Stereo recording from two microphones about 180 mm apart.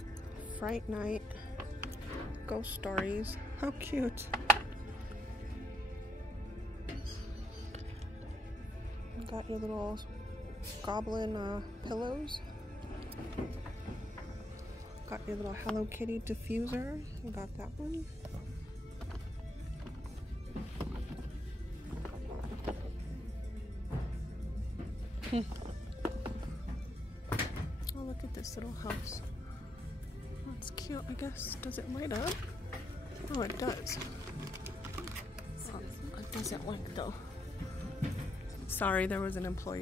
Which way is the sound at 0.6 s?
5° right (ahead or behind).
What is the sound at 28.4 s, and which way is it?
A woman's voice, 20° left (ahead or behind).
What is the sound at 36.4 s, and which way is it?
Speech, 25° left (ahead or behind).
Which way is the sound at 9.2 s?
30° right (ahead or behind).